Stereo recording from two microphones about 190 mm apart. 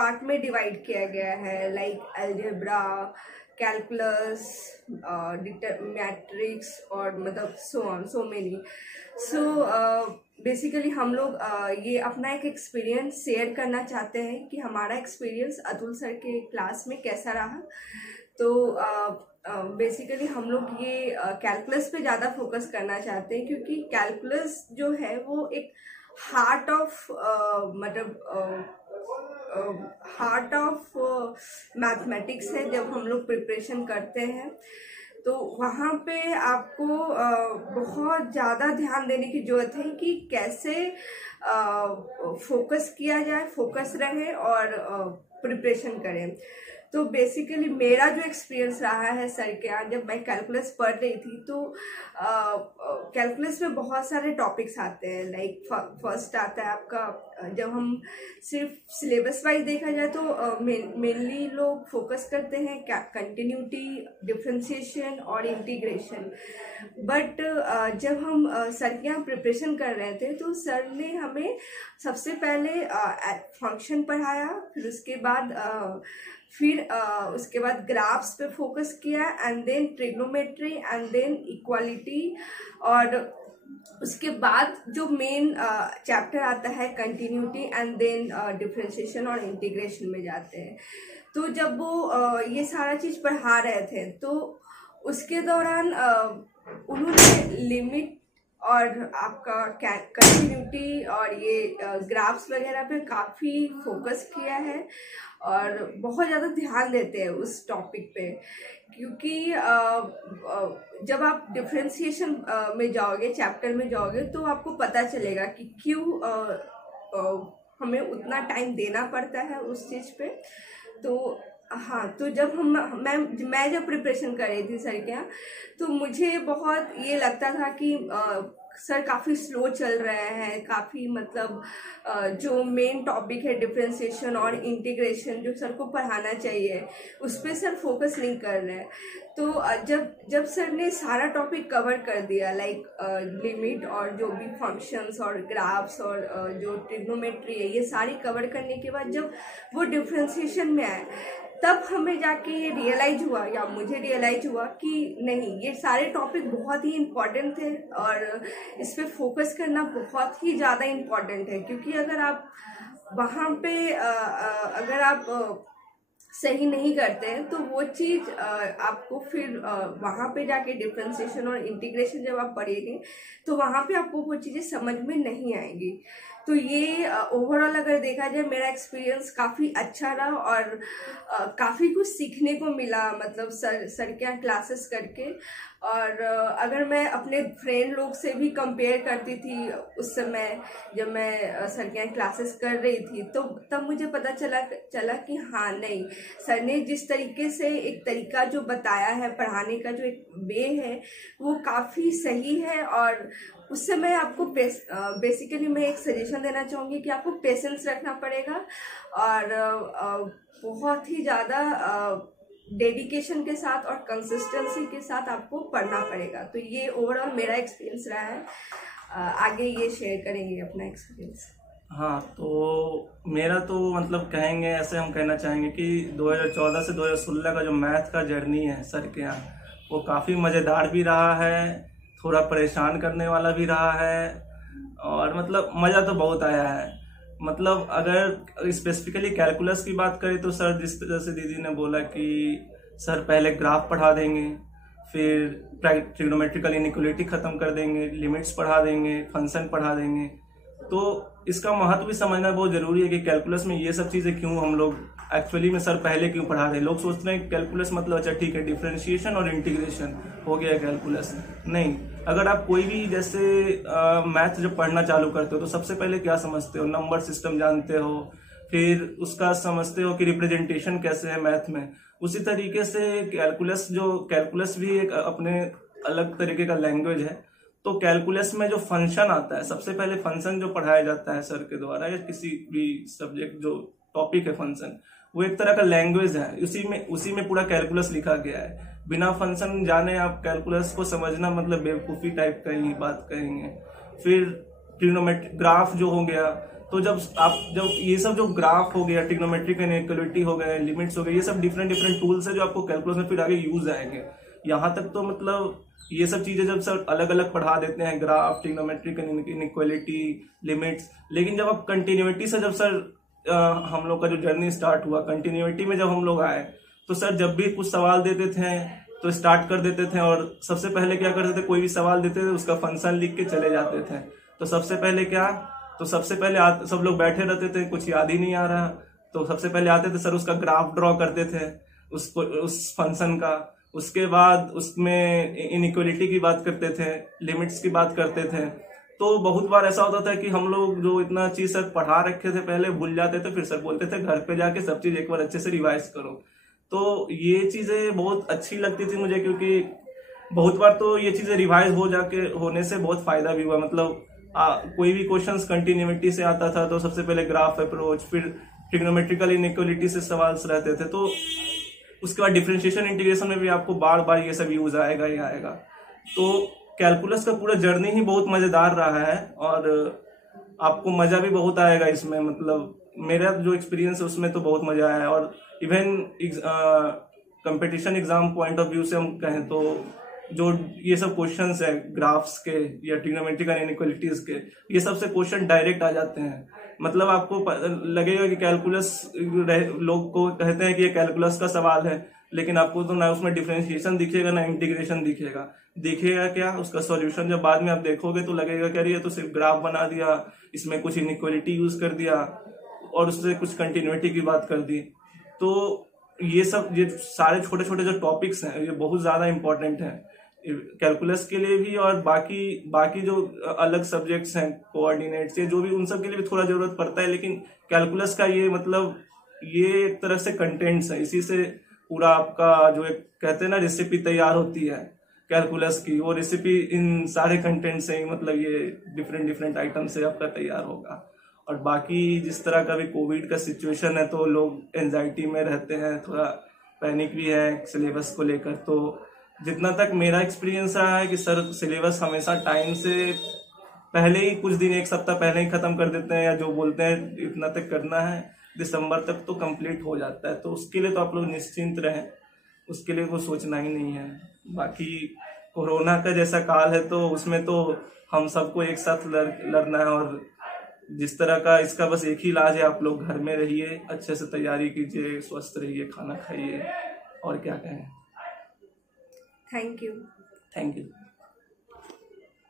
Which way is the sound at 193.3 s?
Centre (ahead or behind).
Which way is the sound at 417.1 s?
15° right (ahead or behind).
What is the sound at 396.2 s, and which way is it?
Speech, centre (ahead or behind).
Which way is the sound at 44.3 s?
Centre (ahead or behind).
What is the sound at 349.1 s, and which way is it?
Speech, centre (ahead or behind).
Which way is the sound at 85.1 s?
15° left (ahead or behind).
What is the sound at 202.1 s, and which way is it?
A woman's voice, 15° left (ahead or behind).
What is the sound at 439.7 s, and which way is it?
Speech, 15° right (ahead or behind).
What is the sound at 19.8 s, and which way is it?
A woman's voice, centre (ahead or behind).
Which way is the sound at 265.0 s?
Centre (ahead or behind).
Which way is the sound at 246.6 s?
10° right (ahead or behind).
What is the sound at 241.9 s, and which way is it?
A man's voice, 15° right (ahead or behind).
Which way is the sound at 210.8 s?
15° left (ahead or behind).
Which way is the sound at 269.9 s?
10° right (ahead or behind).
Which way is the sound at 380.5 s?
15° right (ahead or behind).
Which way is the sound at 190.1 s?
15° left (ahead or behind).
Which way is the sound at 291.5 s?
Centre (ahead or behind).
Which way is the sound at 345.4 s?
Centre (ahead or behind).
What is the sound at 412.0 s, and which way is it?
A man's voice, centre (ahead or behind).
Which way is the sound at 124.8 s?
Centre (ahead or behind).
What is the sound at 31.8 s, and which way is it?
A woman's voice, 15° left (ahead or behind).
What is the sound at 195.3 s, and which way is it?
A woman's voice, 5° left (ahead or behind).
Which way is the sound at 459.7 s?
15° right (ahead or behind).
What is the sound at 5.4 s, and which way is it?
A woman's voice, 10° left (ahead or behind).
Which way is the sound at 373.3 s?
Centre (ahead or behind).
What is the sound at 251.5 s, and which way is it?
Speech, centre (ahead or behind).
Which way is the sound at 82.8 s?
10° left (ahead or behind).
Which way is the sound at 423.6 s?
15° right (ahead or behind).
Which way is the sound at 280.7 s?
15° right (ahead or behind).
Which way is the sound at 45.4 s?
15° left (ahead or behind).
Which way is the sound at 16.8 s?
15° left (ahead or behind).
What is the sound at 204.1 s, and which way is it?
A woman's voice, 15° left (ahead or behind).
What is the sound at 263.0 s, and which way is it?
A man's voice, 15° right (ahead or behind).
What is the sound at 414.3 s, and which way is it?
A man's voice, 15° right (ahead or behind).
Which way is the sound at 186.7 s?
15° left (ahead or behind).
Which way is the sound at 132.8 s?
15° left (ahead or behind).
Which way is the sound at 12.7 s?
15° left (ahead or behind).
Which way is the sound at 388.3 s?
15° right (ahead or behind).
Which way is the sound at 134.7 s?
Centre (ahead or behind).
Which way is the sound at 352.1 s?
10° right (ahead or behind).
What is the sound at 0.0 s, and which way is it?
A woman's voice, centre (ahead or behind).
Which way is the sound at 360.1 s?
Centre (ahead or behind).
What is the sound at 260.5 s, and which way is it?
A man's voice, 10° right (ahead or behind).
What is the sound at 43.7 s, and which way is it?
A woman's voice, 15° left (ahead or behind).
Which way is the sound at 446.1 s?
Centre (ahead or behind).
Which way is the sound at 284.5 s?
Centre (ahead or behind).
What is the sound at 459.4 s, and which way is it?
A man's voice, centre (ahead or behind).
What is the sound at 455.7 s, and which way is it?
Speech, 15° right (ahead or behind).